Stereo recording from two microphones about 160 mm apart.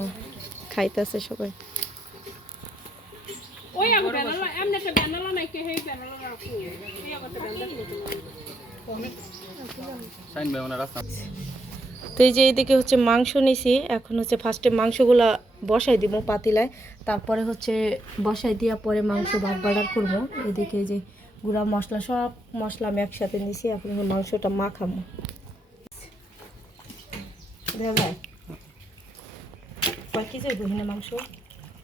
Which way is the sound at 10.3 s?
5° left (ahead or behind).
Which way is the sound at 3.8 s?
60° left (ahead or behind).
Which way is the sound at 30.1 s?
25° left (ahead or behind).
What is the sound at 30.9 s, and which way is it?
Speech, 15° left (ahead or behind).